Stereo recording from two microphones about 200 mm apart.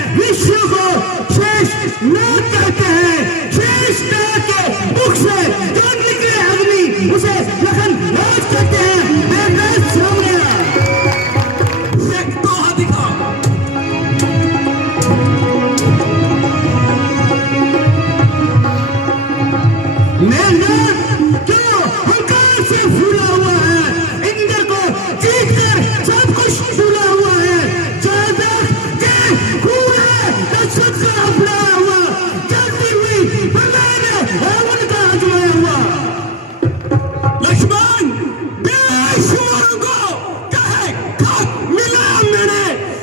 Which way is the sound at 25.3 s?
35° right (ahead or behind).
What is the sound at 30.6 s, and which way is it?
Music, 35° right (ahead or behind).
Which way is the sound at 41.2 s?
35° right (ahead or behind).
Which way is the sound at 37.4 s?
35° right (ahead or behind).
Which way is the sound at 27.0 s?
35° right (ahead or behind).